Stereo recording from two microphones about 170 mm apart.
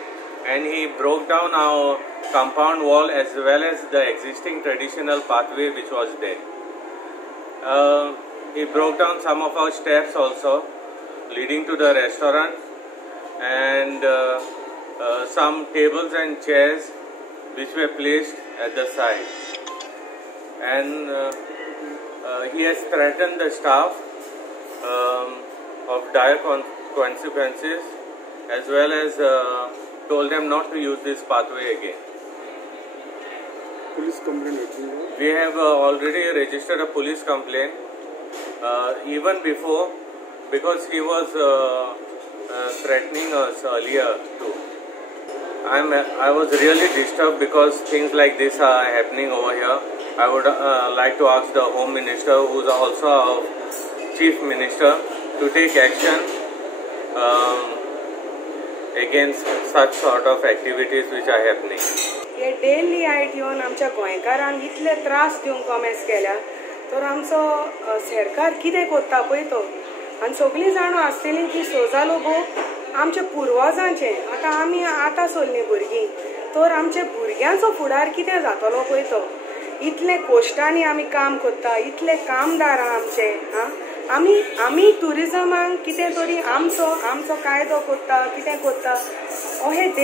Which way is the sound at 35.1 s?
10° right (ahead or behind).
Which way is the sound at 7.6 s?
5° right (ahead or behind).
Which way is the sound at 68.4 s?
10° right (ahead or behind).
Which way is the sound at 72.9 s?
10° right (ahead or behind).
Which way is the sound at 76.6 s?
10° right (ahead or behind).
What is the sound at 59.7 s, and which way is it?
A man's voice, 10° right (ahead or behind).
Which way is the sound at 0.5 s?
5° right (ahead or behind).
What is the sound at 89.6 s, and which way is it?
A woman's voice, 10° right (ahead or behind).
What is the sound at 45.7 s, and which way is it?
A man's voice, 15° right (ahead or behind).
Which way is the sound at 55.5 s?
10° right (ahead or behind).